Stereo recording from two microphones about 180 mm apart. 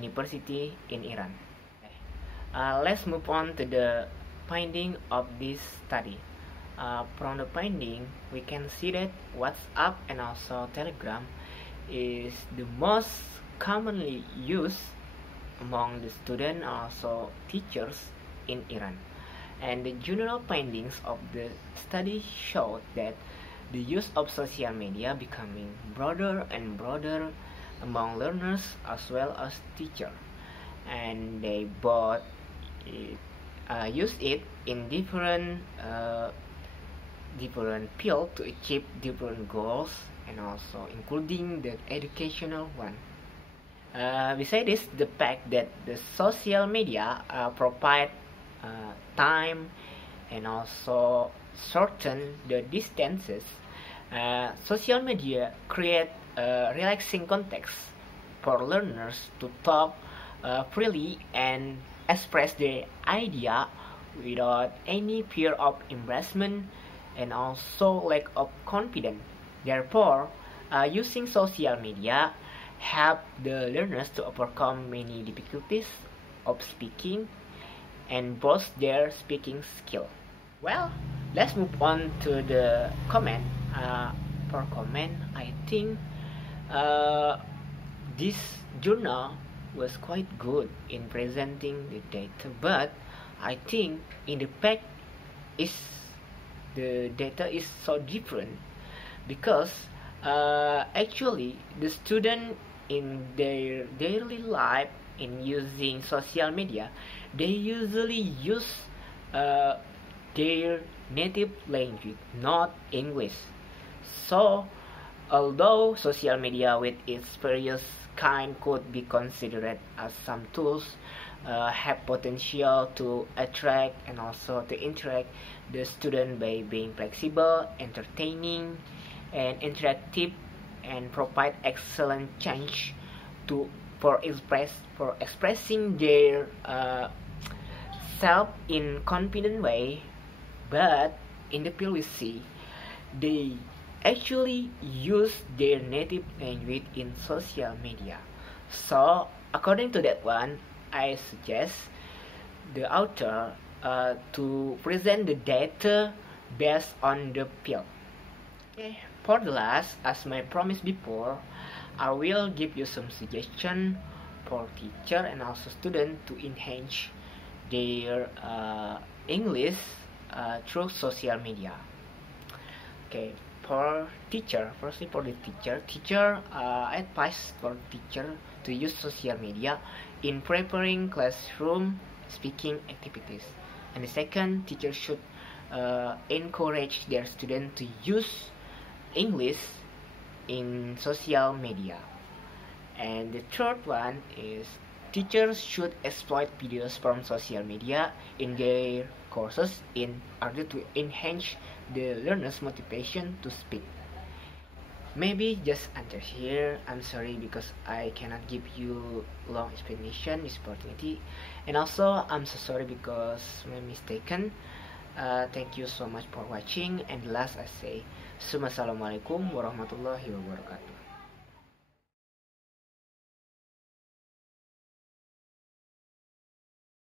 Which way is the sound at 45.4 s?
10° left (ahead or behind).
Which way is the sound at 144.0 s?
10° left (ahead or behind).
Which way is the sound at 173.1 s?
5° left (ahead or behind).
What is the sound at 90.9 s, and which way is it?
Speech, 5° left (ahead or behind).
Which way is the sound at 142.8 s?
10° left (ahead or behind).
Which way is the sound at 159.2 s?
5° left (ahead or behind).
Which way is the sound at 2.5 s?
5° left (ahead or behind).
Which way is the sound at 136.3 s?
5° left (ahead or behind).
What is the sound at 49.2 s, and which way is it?
Speech, 5° left (ahead or behind).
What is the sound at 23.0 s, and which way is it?
Speech, 10° left (ahead or behind).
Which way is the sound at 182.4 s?
5° left (ahead or behind).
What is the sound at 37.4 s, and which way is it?
Speech, 5° left (ahead or behind).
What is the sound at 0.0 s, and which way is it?
Speech, 10° left (ahead or behind).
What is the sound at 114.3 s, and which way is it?
Speech, 5° left (ahead or behind).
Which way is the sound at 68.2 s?
10° left (ahead or behind).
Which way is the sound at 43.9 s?
5° left (ahead or behind).